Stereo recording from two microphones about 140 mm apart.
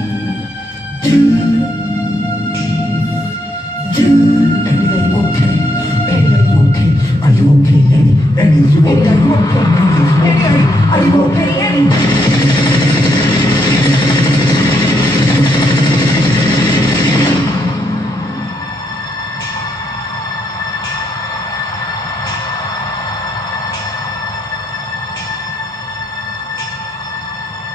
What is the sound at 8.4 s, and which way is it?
Music, 25° left (ahead or behind).